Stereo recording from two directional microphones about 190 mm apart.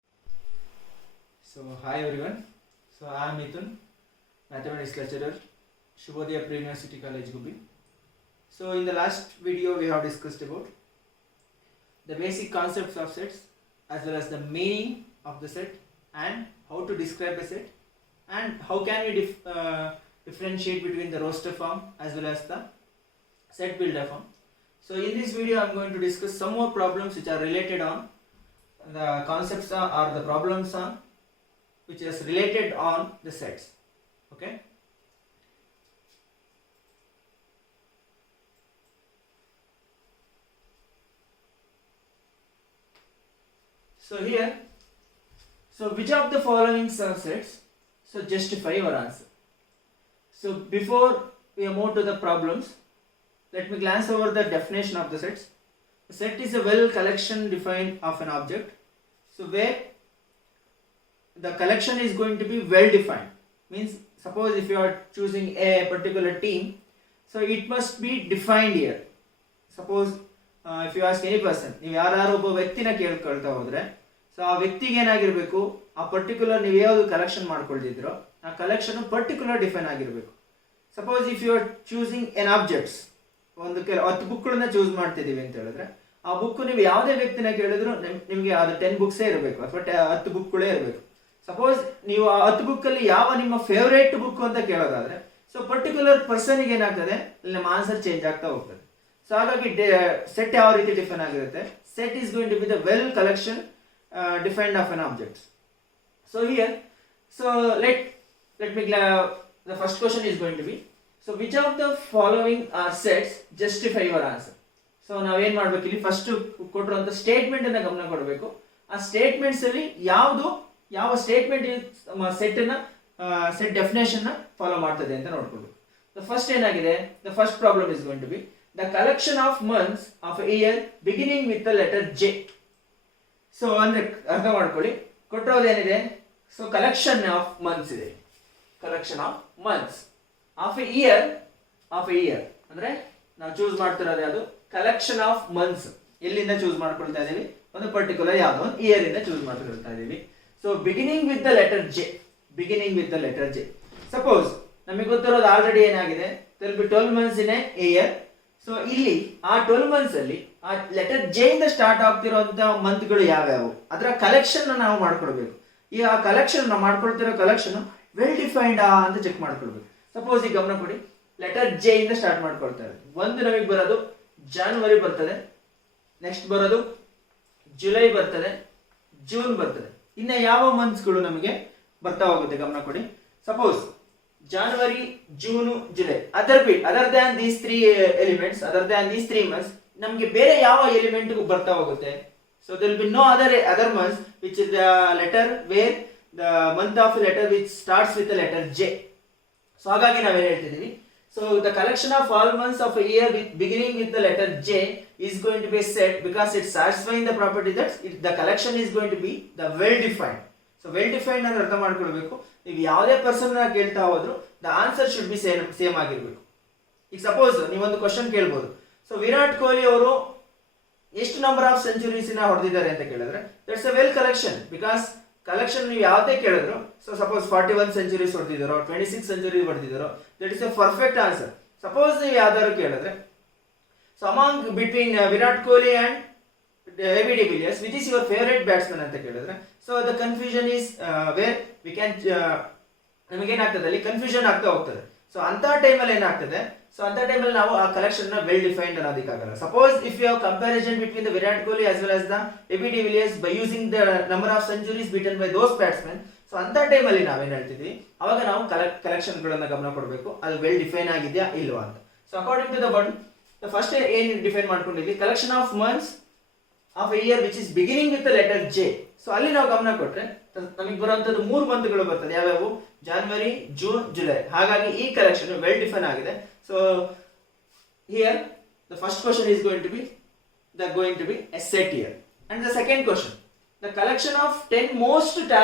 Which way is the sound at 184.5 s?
15° left (ahead or behind).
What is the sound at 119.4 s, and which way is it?
Speech, 15° right (ahead or behind).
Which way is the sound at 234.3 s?
15° left (ahead or behind).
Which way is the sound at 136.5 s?
15° right (ahead or behind).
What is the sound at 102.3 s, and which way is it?
Speech, 15° right (ahead or behind).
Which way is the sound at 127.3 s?
15° right (ahead or behind).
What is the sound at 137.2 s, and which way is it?
Speech, centre (ahead or behind).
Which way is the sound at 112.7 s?
15° right (ahead or behind).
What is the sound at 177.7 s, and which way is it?
A man's voice, 15° right (ahead or behind).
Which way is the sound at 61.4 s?
15° right (ahead or behind).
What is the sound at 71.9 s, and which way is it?
Speech, 15° right (ahead or behind).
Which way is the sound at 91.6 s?
15° right (ahead or behind).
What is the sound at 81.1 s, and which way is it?
Speech, 15° right (ahead or behind).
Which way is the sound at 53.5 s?
15° right (ahead or behind).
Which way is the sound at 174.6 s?
Centre (ahead or behind).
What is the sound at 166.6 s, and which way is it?
Speech, 15° right (ahead or behind).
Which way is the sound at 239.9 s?
15° left (ahead or behind).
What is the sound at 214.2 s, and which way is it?
Speech, 15° left (ahead or behind).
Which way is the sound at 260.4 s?
15° left (ahead or behind).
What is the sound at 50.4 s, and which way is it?
Speech, 15° right (ahead or behind).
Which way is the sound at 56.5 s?
15° right (ahead or behind).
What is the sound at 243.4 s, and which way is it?
Speech, 15° left (ahead or behind).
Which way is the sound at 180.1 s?
15° right (ahead or behind).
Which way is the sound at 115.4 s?
15° right (ahead or behind).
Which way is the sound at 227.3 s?
15° left (ahead or behind).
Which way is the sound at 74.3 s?
15° right (ahead or behind).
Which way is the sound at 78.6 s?
15° right (ahead or behind).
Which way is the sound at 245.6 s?
15° left (ahead or behind).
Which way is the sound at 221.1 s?
15° left (ahead or behind).